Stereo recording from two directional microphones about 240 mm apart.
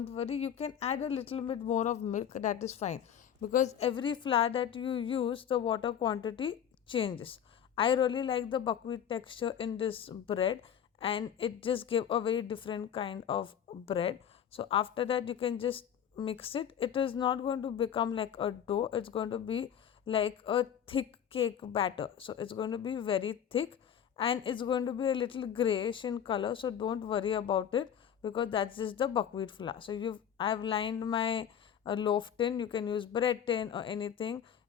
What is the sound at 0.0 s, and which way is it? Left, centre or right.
A woman's voice, left.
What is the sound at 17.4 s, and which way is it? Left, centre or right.
Speech, left.